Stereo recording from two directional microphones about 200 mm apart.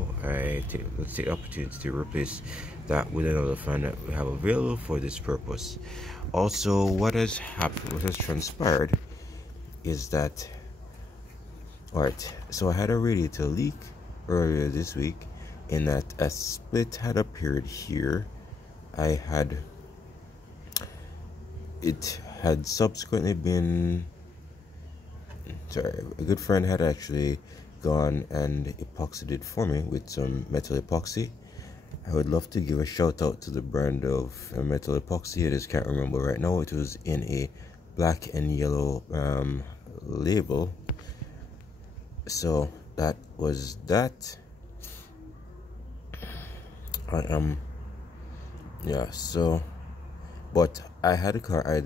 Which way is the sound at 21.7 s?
15° left (ahead or behind).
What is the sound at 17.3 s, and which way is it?
Speech, 15° left (ahead or behind).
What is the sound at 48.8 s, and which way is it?
Speech, 20° left (ahead or behind).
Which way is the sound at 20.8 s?
20° left (ahead or behind).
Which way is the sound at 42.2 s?
15° left (ahead or behind).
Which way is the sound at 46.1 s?
10° left (ahead or behind).